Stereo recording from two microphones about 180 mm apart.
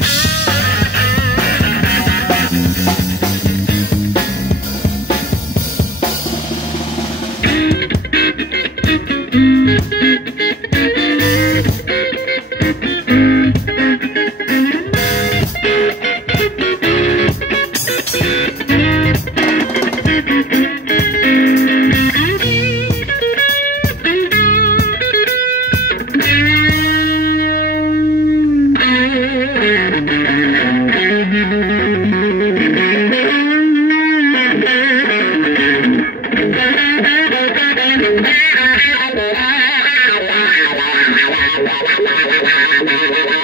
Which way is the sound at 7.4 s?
65° left (ahead or behind).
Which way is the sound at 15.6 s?
45° left (ahead or behind).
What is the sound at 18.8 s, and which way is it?
Music, 45° left (ahead or behind).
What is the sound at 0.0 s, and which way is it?
Music, 65° left (ahead or behind).